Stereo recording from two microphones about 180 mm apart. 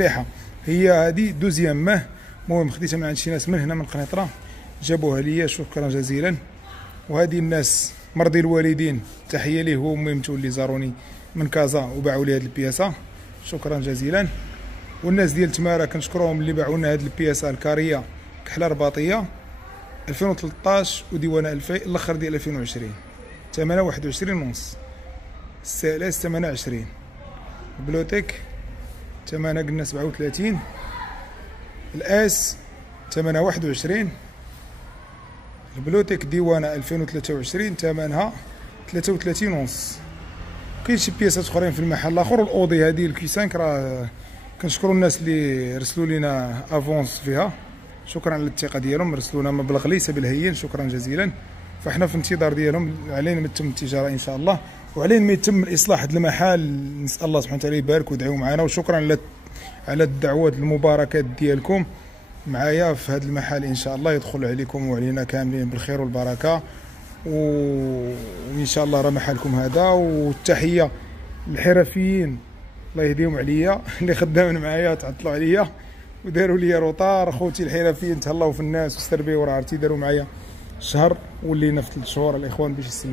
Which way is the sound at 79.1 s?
10° left (ahead or behind).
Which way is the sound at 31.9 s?
Centre (ahead or behind).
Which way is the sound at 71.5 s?
10° left (ahead or behind).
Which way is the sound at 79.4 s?
20° left (ahead or behind).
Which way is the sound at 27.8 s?
Centre (ahead or behind).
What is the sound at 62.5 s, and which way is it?
Speech, centre (ahead or behind).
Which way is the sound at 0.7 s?
5° right (ahead or behind).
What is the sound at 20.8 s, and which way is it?
Speech, centre (ahead or behind).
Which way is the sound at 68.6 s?
5° left (ahead or behind).